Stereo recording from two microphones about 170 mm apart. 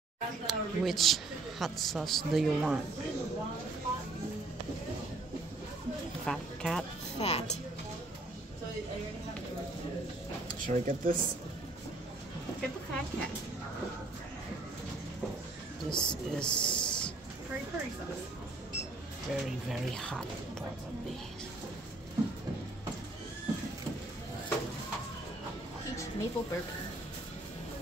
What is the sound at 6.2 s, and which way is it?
Speech, centre (ahead or behind).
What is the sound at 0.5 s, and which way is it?
A woman's voice, centre (ahead or behind).